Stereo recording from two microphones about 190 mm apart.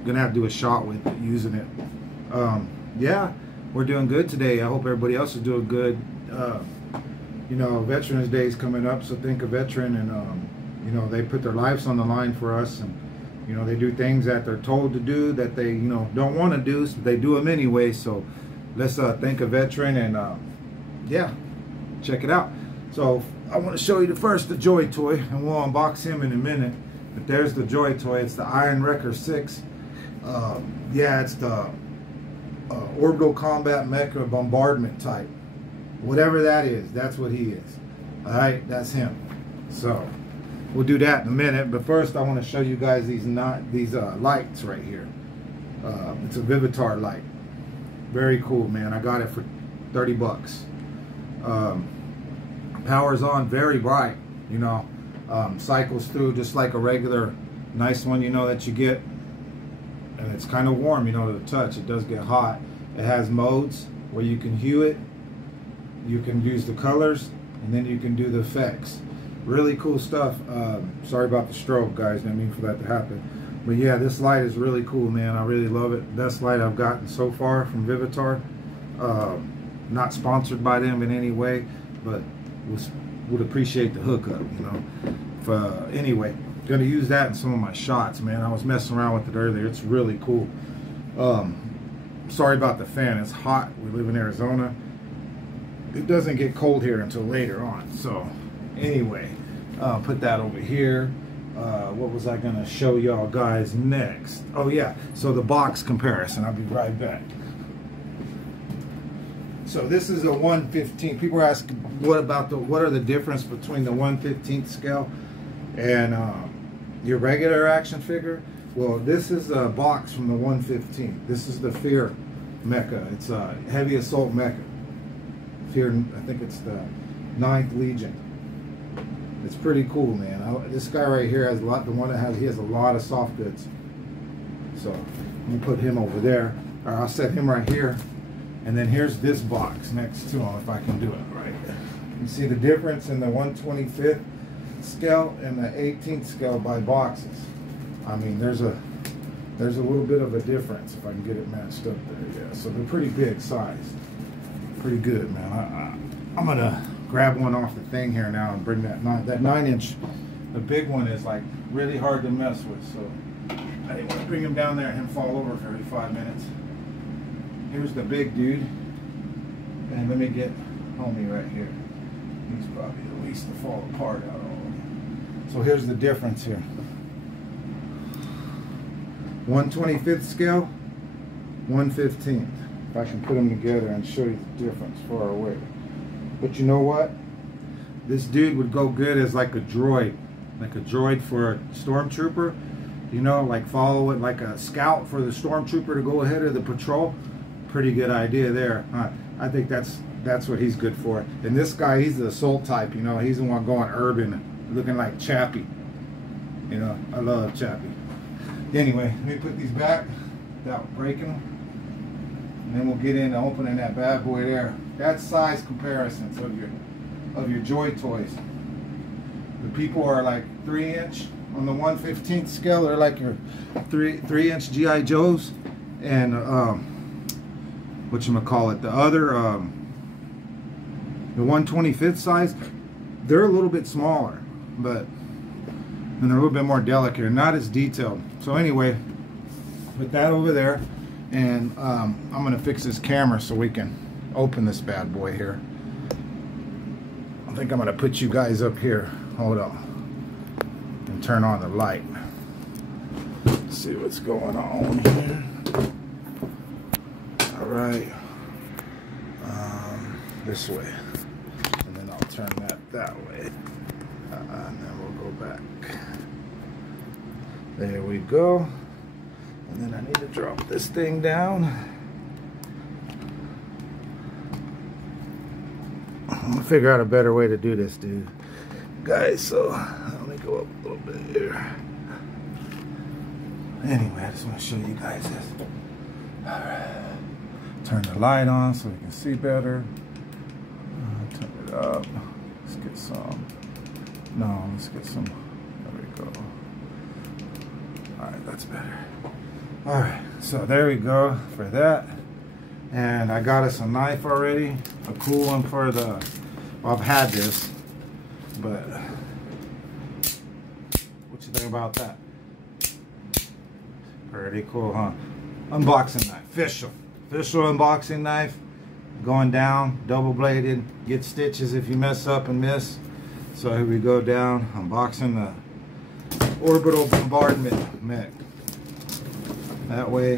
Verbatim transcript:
gonna have to do a shot with using it. Um, yeah, we're doing good today. I hope everybody else is doing good. Uh, you know, Veterans Day is coming up, so think of veteran, and um, you know, they put their lives on the line for us, and you know, they do things that they're told to do that they, you know, don't want to do, so they do them anyway. So let's uh, thank a veteran, and uh, yeah, check it out. So I want to show you the first the Joy toy, and we'll unbox him in a minute. But there's the Joy toy. It's the Iron Wrecker six. Uh, yeah, it's the uh, Orbital Combat Mecha Bombardment type. Whatever that is, that's what he is. All right, that's him. So we'll do that in a minute. But first, I want to show you guys these not these uh, lights right here. Uh, it's a Vivitar light. Very cool, man. I got it for thirty bucks. Um, power's on, very bright. You know, um, cycles through just like a regular nice one, you know, that you get. And it's kind of warm, you know, to the touch. It does get hot. It has modes where you can hue it, you can use the colors, and then you can do the effects. Really cool stuff. Um, sorry about the stroke, guys. Didn't mean for that to happen. But yeah, this light is really cool, man. I really love it. Best light I've gotten so far from Vivitar. Uh, not sponsored by them in any way, but was, would appreciate the hookup, you know. For, uh, anyway, gonna use that in some of my shots, man. I was messing around with it earlier. It's really cool. Um, sorry about the fan. It's hot. We live in Arizona. It doesn't get cold here until later on. So anyway, uh, put that over here. Uh, what was I gonna show y'all guys next? Oh yeah, so the box comparison. I'll be right back. So this is a one fifteenth. People ask, what about the, what are the difference between the one fifteenth scale and um, your regular action figure? Well, this is a box from the one fifteenth. This is the Fear Mecha. It's a heavy assault mecha. Fear, I think it's the ninth Legion. It's pretty cool, man. I, this guy right here has a lot. The one that has, he has a lot of soft goods. So let me put him over there, or I'll set him right here. And then here's this box next to him, if I can do it right. You see the difference in the one twenty-fifth scale and the eighteenth scale by boxes. I mean, there's a there's a little bit of a difference if I can get it matched up there. Yeah, so they're pretty big size. Pretty good, man. I, I, I'm gonna grab one off the thing here now and bring that nine that nine inch. The big one is like really hard to mess with, so I didn't want to bring him down there and him fall over for every five minutes. Here's the big dude, and let me get homie right here. He's probably the least to fall apart out of all. So here's the difference here. one twenty-fifth scale one fifteenth. If I can put them together and show you the difference far away. But you know what? This dude would go good as like a droid. Like a droid for a stormtrooper. You know, like follow it like a scout for the stormtrooper to go ahead of the patrol. Pretty good idea there. Huh? I think that's that's what he's good for. And this guy, he's the assault type. You know, he's the one going urban, looking like Chappie. You know, I love Chappie. Anyway, let me put these back without breaking them. And then we'll get into opening that bad boy there. That's size comparisons of your of your Joy Toys. The people are like three inch on the one fifteenth scale. They're like your three three inch G I Joes, and um, whatchamacallit, the other um, the one twenty-fifth size, they're a little bit smaller, but and they're a little bit more delicate and not as detailed. So anyway, put that over there, and um, I'm gonna fix this camera so we can open this bad boy here. I think I'm gonna put you guys up here. Hold on. And turn on the light. Let's see what's going on here. Alright. Um, this way. And then I'll turn that that way. Uh, and then we'll go back. There we go. And then I need to drop this thing down. I'm gonna figure out a better way to do this, dude. Guys, so let me go up a little bit here. Anyway, I just want to show you guys this. Alright. Turn the light on so we can see better. Uh, turn it up. Let's get some. No, let's get some. There we go. Alright, that's better. Alright, so there we go for that. And I got us a knife already. A cool one for the. Well, I've had this. But what you think about that? Pretty cool, huh? Unboxing knife, official, official unboxing knife. Going down, double bladed. Get stitches if you mess up and miss. So here we go down, unboxing the orbital bombardment mech. That way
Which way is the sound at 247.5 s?
10° right (ahead or behind).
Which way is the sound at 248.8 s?
15° left (ahead or behind).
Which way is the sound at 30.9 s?
15° left (ahead or behind).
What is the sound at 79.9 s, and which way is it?
Speech, 5° left (ahead or behind).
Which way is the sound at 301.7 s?
10° left (ahead or behind).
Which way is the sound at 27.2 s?
15° left (ahead or behind).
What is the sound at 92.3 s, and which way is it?
Speech, 10° left (ahead or behind).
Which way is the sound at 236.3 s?
5° left (ahead or behind).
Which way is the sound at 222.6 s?
30° left (ahead or behind).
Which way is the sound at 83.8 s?
5° left (ahead or behind).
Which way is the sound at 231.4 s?
5° left (ahead or behind).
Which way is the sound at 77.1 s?
Centre (ahead or behind).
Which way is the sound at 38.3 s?
20° left (ahead or behind).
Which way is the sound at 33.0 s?
15° left (ahead or behind).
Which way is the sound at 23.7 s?
10° right (ahead or behind).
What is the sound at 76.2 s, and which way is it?
Speech, 15° left (ahead or behind).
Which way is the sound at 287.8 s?
10° left (ahead or behind).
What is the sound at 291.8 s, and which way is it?
Speech, 15° left (ahead or behind).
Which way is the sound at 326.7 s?
Centre (ahead or behind).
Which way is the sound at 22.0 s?
5° left (ahead or behind).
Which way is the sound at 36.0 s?
20° left (ahead or behind).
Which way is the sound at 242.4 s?
5° left (ahead or behind).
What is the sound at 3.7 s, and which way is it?
A man's voice, 10° left (ahead or behind).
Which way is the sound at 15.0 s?
Centre (ahead or behind).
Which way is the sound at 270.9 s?
5° left (ahead or behind).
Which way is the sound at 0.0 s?
5° left (ahead or behind).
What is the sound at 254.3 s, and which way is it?
Speech, 15° left (ahead or behind).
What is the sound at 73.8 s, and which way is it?
Speech, 10° left (ahead or behind).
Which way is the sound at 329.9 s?
Centre (ahead or behind).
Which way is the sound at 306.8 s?
Centre (ahead or behind).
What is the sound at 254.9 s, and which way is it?
Speech, 30° left (ahead or behind).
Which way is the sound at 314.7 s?
5° left (ahead or behind).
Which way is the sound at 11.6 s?
5° left (ahead or behind).